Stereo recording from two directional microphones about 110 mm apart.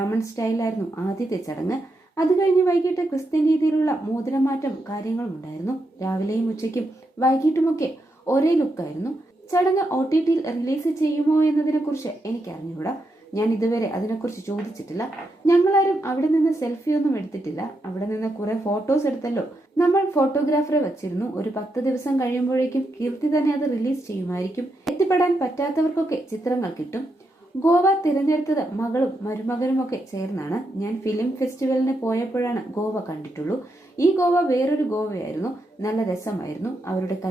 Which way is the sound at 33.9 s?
25° left (ahead or behind).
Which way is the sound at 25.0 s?
25° left (ahead or behind).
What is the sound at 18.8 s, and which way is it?
Speech, 25° left (ahead or behind).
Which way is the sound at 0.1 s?
30° left (ahead or behind).